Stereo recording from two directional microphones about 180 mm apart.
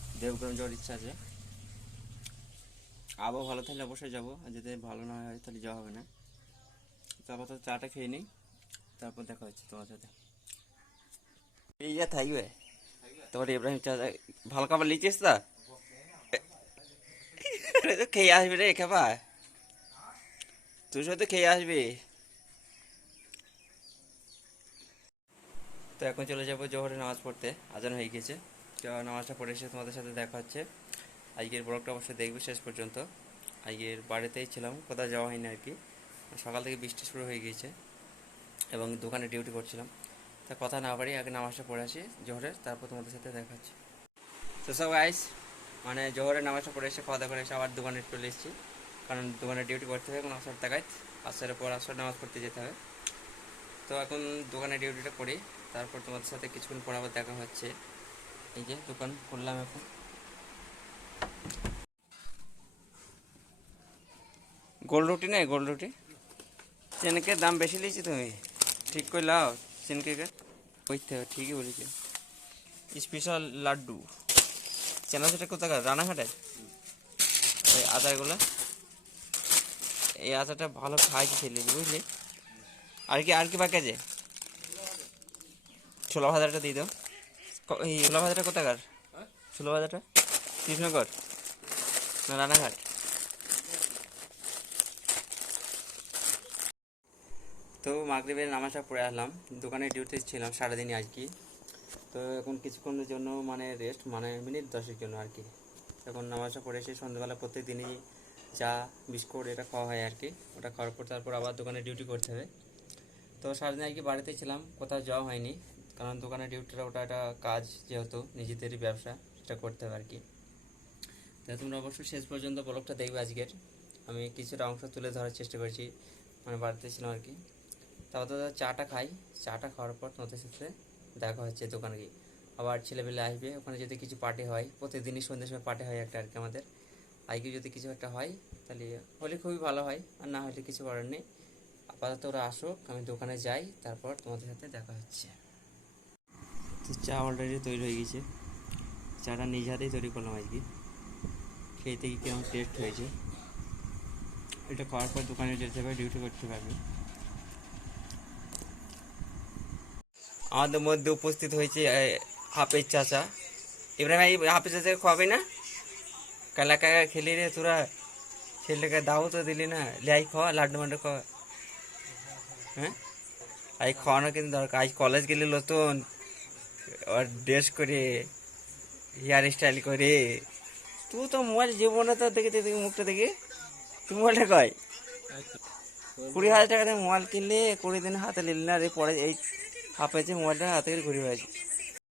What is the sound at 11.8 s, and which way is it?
Speech, 15° right (ahead or behind).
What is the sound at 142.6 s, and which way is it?
Speech, 30° right (ahead or behind).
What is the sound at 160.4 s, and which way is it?
A man's voice, 5° right (ahead or behind).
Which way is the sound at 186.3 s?
10° right (ahead or behind).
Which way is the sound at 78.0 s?
5° right (ahead or behind).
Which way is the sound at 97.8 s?
5° right (ahead or behind).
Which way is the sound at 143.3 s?
10° right (ahead or behind).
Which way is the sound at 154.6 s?
Centre (ahead or behind).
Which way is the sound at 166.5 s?
10° right (ahead or behind).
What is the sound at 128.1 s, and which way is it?
Speech, 5° right (ahead or behind).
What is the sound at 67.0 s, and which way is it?
Speech, 5° right (ahead or behind).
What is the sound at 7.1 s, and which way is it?
Speech, centre (ahead or behind).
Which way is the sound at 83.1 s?
5° right (ahead or behind).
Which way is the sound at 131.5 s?
5° right (ahead or behind).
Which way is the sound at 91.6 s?
10° right (ahead or behind).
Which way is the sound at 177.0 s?
5° right (ahead or behind).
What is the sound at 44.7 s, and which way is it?
Speech, 5° right (ahead or behind).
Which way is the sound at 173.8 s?
5° right (ahead or behind).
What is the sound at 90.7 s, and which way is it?
A man's voice, centre (ahead or behind).